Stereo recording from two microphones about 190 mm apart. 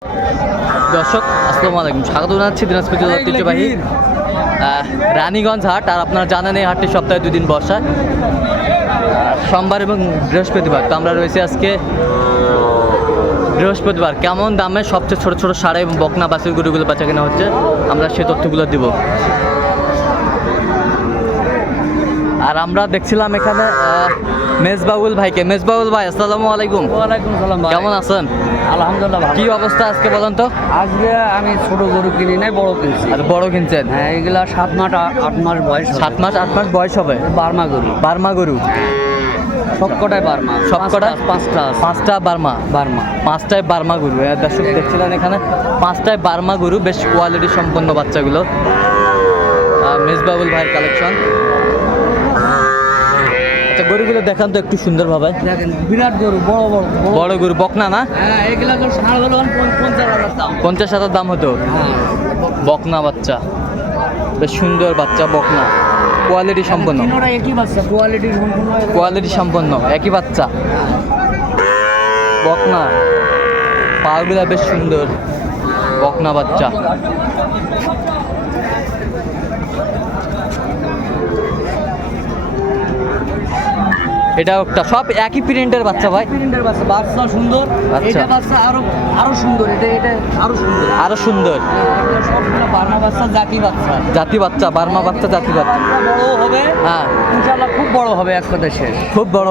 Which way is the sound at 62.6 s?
Centre (ahead or behind).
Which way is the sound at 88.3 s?
45° right (ahead or behind).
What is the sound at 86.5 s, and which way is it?
Speech, 25° right (ahead or behind).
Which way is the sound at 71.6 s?
50° left (ahead or behind).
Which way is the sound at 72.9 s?
50° left (ahead or behind).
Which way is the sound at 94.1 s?
Centre (ahead or behind).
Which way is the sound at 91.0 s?
Centre (ahead or behind).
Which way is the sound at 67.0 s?
35° right (ahead or behind).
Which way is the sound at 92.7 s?
35° right (ahead or behind).